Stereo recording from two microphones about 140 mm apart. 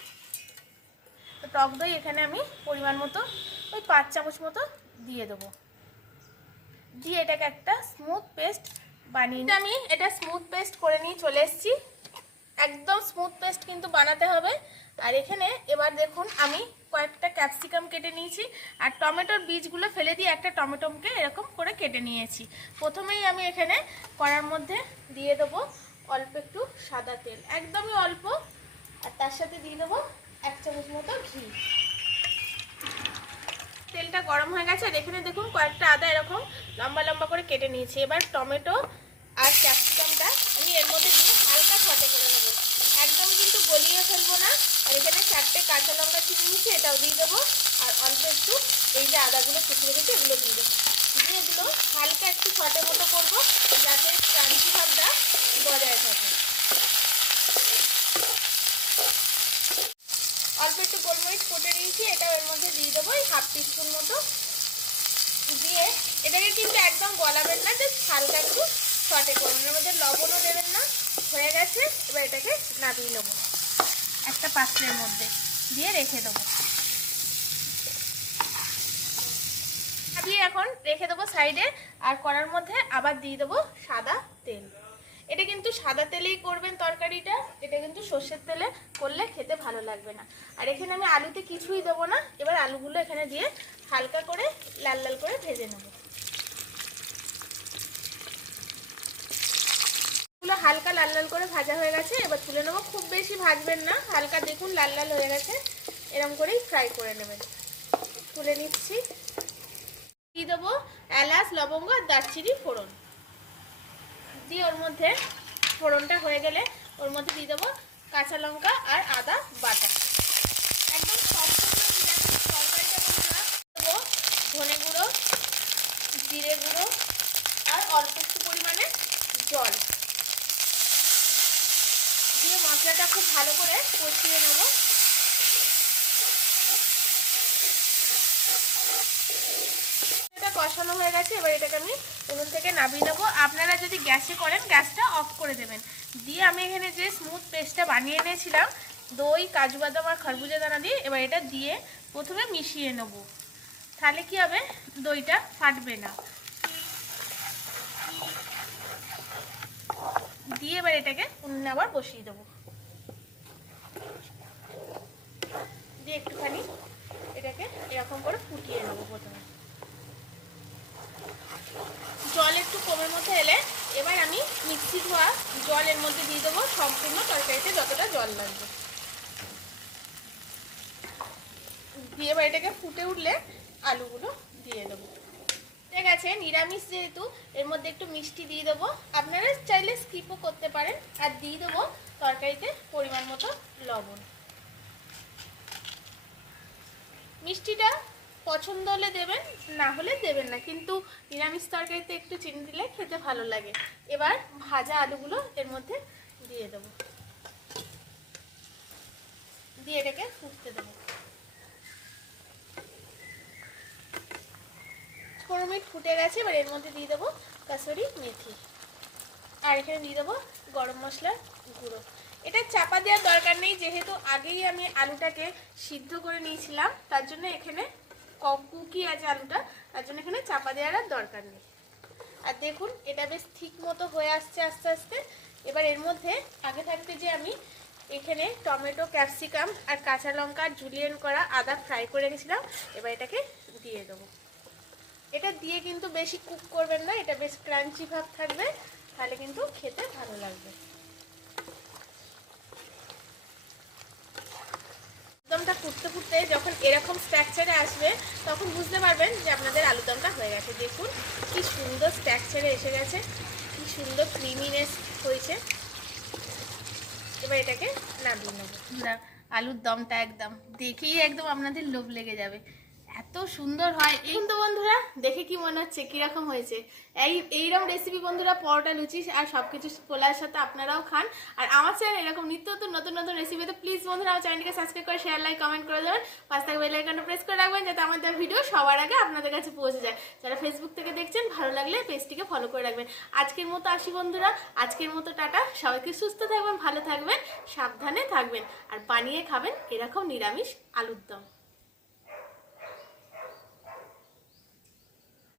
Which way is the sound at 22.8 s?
Centre (ahead or behind).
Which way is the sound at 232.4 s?
25° left (ahead or behind).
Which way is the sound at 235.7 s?
35° left (ahead or behind).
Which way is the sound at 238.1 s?
40° left (ahead or behind).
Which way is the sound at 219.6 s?
40° left (ahead or behind).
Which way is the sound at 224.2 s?
25° left (ahead or behind).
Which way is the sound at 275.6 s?
60° right (ahead or behind).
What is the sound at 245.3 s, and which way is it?
Speech, 25° left (ahead or behind).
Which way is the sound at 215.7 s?
30° left (ahead or behind).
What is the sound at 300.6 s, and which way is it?
A woman's voice, 10° right (ahead or behind).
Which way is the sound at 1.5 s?
20° right (ahead or behind).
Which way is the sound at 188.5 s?
35° left (ahead or behind).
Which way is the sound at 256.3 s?
30° left (ahead or behind).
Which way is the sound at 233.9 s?
30° left (ahead or behind).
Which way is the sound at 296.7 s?
10° right (ahead or behind).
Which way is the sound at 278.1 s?
20° right (ahead or behind).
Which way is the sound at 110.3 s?
40° left (ahead or behind).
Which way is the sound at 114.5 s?
55° left (ahead or behind).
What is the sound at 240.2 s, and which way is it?
Sizzle, 5° right (ahead or behind).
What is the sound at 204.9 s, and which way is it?
A woman's voice, 40° right (ahead or behind).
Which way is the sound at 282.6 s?
15° right (ahead or behind).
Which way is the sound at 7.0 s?
20° right (ahead or behind).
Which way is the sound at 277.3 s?
75° right (ahead or behind).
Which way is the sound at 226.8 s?
10° right (ahead or behind).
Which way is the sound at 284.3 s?
50° right (ahead or behind).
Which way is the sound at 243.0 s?
5° right (ahead or behind).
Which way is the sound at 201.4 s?
40° right (ahead or behind).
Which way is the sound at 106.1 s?
25° left (ahead or behind).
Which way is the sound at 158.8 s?
45° right (ahead or behind).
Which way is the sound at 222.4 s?
35° left (ahead or behind).